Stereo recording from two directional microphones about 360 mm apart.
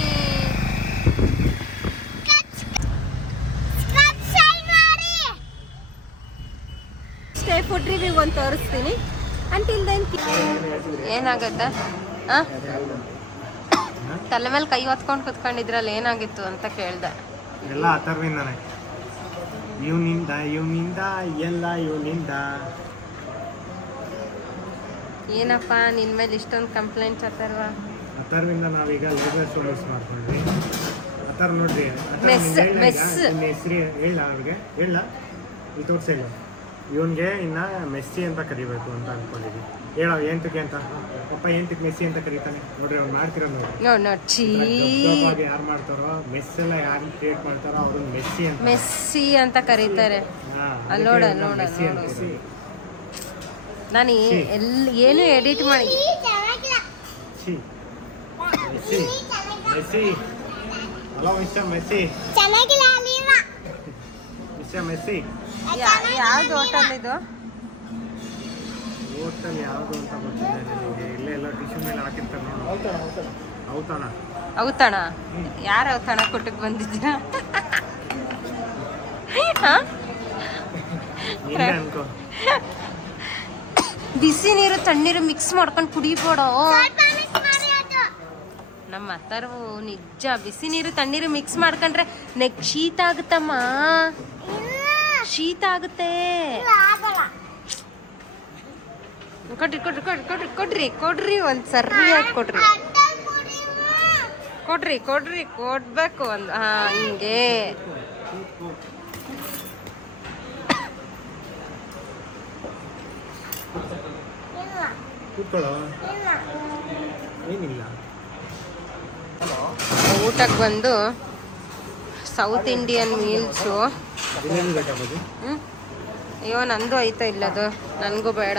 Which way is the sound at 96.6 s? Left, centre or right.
Centre.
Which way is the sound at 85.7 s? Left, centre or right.
Centre.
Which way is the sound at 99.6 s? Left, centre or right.
Centre.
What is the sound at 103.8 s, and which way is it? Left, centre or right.
Children playing, centre.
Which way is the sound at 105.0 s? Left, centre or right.
Centre.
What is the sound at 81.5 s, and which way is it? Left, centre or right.
Speech, centre.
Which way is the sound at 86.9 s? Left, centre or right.
Left.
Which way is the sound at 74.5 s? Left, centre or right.
Centre.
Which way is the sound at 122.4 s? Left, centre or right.
Centre.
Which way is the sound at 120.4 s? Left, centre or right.
Centre.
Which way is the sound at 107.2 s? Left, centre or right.
Centre.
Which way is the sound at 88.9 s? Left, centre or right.
Centre.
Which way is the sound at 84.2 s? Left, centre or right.
Centre.